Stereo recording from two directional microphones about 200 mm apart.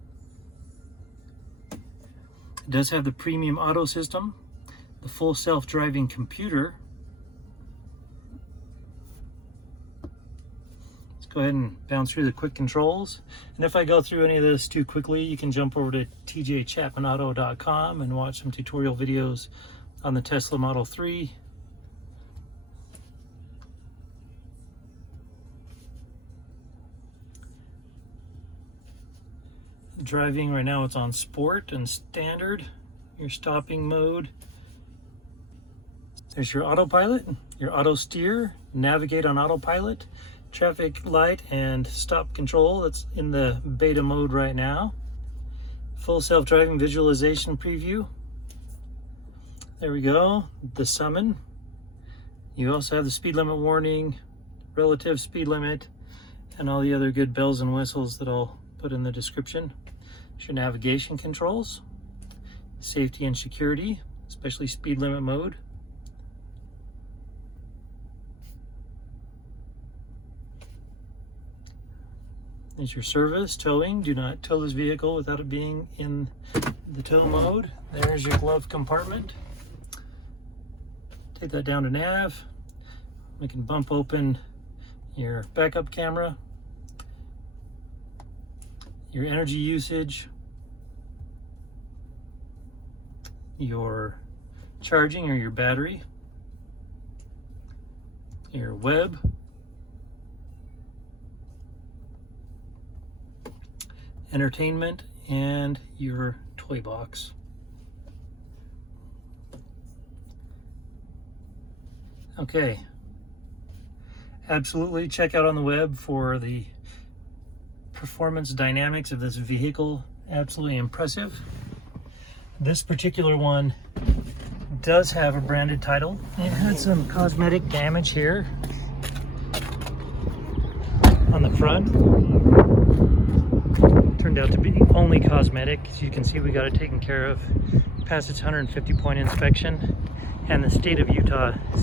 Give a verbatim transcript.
It does have the premium auto system, the full self-driving computer. Let's go ahead and bounce through the quick controls. And if I go through any of this too quickly, you can jump over to T J Chapman Auto dot com and watch some tutorial videos on the Tesla Model three. Driving right now, it's on sport and standard. Your stopping mode. There's your autopilot, your auto steer, navigate on autopilot, traffic light and stop control. That's in the beta mode right now. Full self-driving visualization preview. There we go. The summon. You also have the speed limit warning, relative speed limit, and all the other good bells and whistles that I'll put in the description. Your navigation controls, safety and security, especially speed limit mode. There's your service, towing. Do not tow this vehicle without it being in the tow mode. There's your glove compartment. Take that down to nav. We can bump open your backup camera, your energy usage, your charging or your battery, your web, entertainment, and your toy box. Okay, absolutely check out on the web for the performance dynamics of this vehicle. Absolutely impressive. This particular one does have a branded title. It had some cosmetic damage here on the front. Turned out to be only cosmetic. As you can see, we got it taken care of. Passed its one hundred fifty point inspection, and the state of Utah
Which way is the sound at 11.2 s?
20° left (ahead or behind).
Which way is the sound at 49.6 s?
25° left (ahead or behind).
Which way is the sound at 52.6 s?
25° left (ahead or behind).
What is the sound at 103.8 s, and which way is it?
Speech, 30° left (ahead or behind).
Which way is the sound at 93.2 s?
30° left (ahead or behind).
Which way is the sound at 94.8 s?
20° left (ahead or behind).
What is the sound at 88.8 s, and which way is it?
Speech, 30° left (ahead or behind).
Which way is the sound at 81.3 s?
25° left (ahead or behind).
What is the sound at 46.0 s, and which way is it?
Speech, 30° left (ahead or behind).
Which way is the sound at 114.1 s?
20° left (ahead or behind).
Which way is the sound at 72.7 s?
30° left (ahead or behind).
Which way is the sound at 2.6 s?
25° left (ahead or behind).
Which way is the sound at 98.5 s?
25° left (ahead or behind).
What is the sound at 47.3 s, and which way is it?
Speech, 30° left (ahead or behind).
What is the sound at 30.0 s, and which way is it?
Speech, 35° left (ahead or behind).